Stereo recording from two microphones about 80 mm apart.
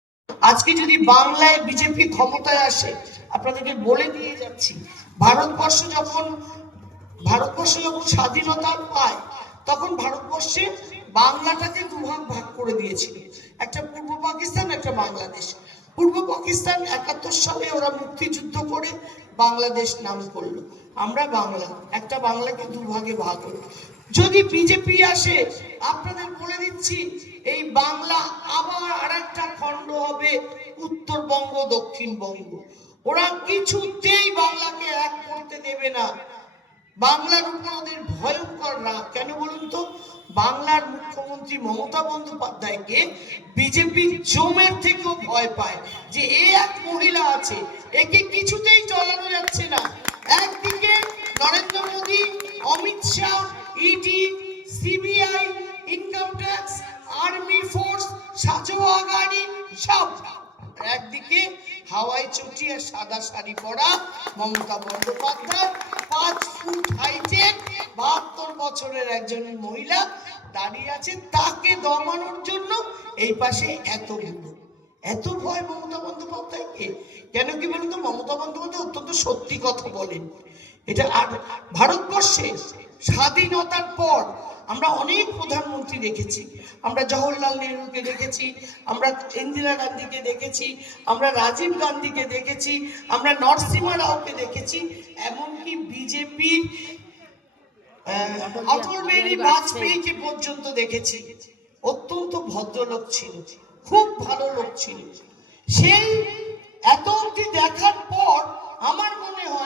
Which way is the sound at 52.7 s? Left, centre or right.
Right.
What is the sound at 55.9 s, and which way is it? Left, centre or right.
Music, right.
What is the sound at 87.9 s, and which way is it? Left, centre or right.
A man's voice, right.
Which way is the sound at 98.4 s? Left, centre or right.
Centre.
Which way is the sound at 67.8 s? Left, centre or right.
Right.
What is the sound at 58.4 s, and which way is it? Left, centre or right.
A man's voice, right.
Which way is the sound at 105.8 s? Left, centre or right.
Right.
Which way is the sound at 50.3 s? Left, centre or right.
Right.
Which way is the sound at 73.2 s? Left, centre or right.
Right.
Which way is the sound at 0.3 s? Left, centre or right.
Right.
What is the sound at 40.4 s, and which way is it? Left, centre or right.
Music, right.